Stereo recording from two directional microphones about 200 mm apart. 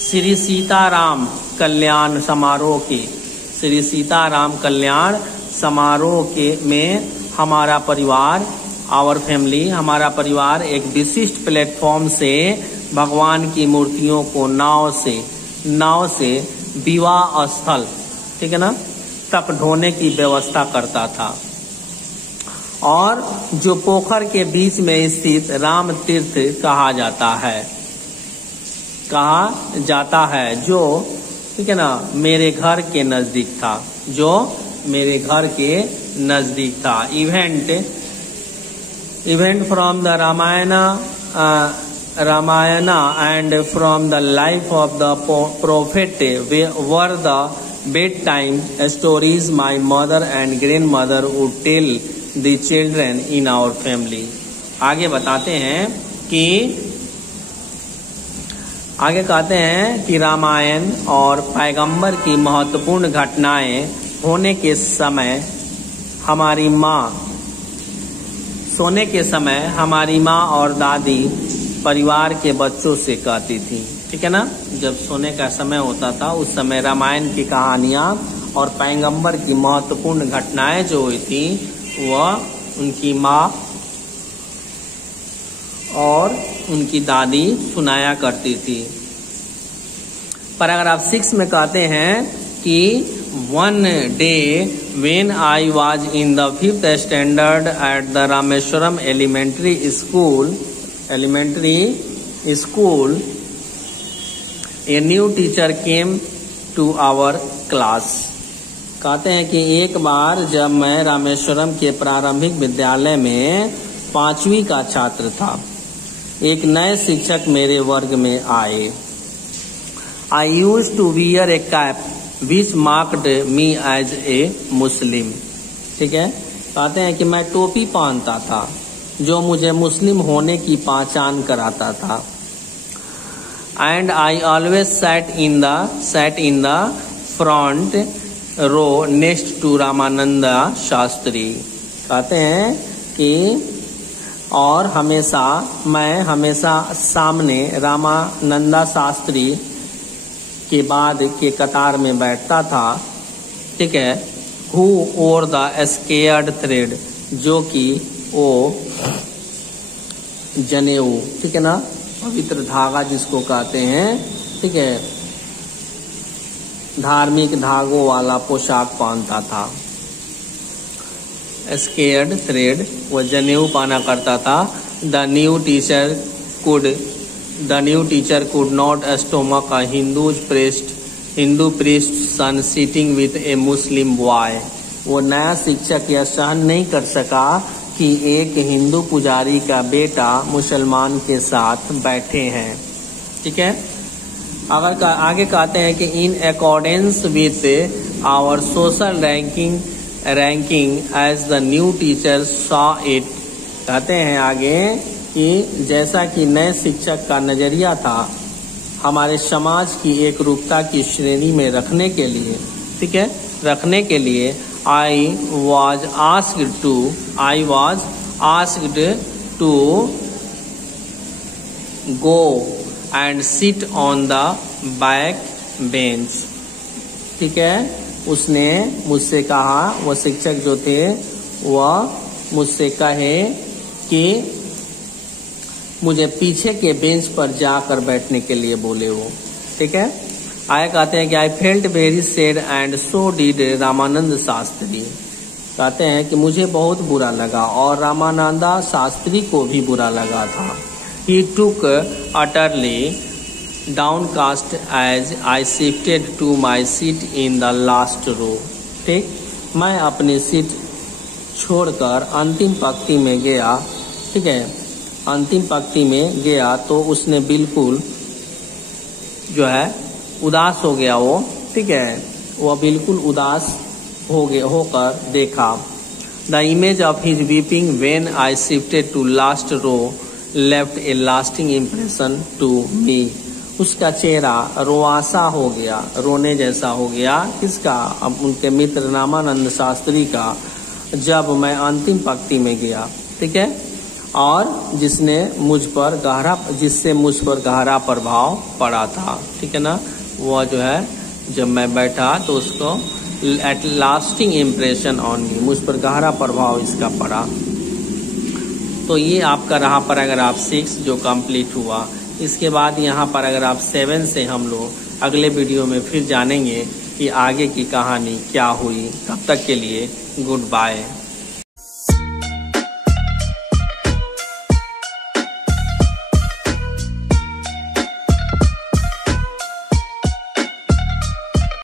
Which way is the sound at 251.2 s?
10° left (ahead or behind).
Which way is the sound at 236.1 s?
25° left (ahead or behind).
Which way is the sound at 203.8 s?
10° left (ahead or behind).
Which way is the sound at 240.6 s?
5° left (ahead or behind).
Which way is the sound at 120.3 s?
15° left (ahead or behind).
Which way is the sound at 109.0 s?
25° left (ahead or behind).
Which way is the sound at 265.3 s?
25° left (ahead or behind).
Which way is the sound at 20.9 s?
5° right (ahead or behind).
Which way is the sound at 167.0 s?
20° left (ahead or behind).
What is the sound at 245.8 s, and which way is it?
Speech, 20° left (ahead or behind).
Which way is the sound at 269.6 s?
5° left (ahead or behind).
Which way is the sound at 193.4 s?
10° right (ahead or behind).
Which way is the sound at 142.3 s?
15° left (ahead or behind).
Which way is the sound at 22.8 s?
15° left (ahead or behind).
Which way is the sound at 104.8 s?
10° left (ahead or behind).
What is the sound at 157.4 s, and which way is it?
A man's voice, 20° left (ahead or behind).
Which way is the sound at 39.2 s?
15° right (ahead or behind).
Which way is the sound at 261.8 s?
25° left (ahead or behind).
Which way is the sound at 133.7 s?
5° left (ahead or behind).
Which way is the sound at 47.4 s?
10° right (ahead or behind).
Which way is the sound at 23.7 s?
15° left (ahead or behind).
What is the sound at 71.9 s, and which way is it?
A woman's voice, 10° left (ahead or behind).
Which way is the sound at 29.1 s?
10° right (ahead or behind).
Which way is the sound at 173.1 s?
10° left (ahead or behind).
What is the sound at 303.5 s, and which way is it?
A man's voice, centre (ahead or behind).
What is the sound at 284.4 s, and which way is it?
Speech, 15° left (ahead or behind).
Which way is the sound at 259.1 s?
25° left (ahead or behind).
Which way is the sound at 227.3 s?
20° left (ahead or behind).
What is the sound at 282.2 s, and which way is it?
Speech, 20° left (ahead or behind).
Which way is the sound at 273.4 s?
25° left (ahead or behind).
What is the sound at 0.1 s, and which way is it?
Speech, centre (ahead or behind).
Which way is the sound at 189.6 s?
15° left (ahead or behind).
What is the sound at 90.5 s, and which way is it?
A woman's voice, 5° left (ahead or behind).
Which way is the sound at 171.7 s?
5° right (ahead or behind).